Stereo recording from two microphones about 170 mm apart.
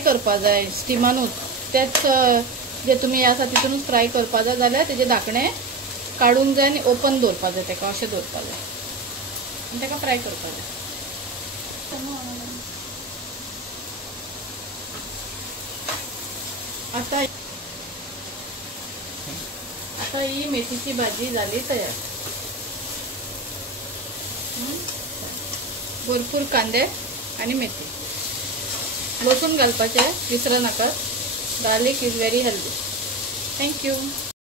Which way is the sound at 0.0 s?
60° right (ahead or behind).